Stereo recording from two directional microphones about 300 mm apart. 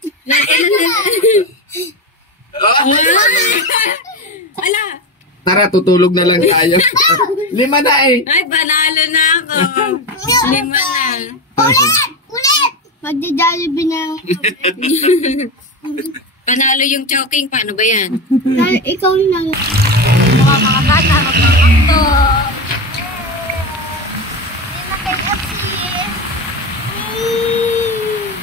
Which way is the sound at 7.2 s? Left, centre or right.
Centre.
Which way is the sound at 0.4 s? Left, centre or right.
Left.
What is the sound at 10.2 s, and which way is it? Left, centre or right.
Child singing, centre.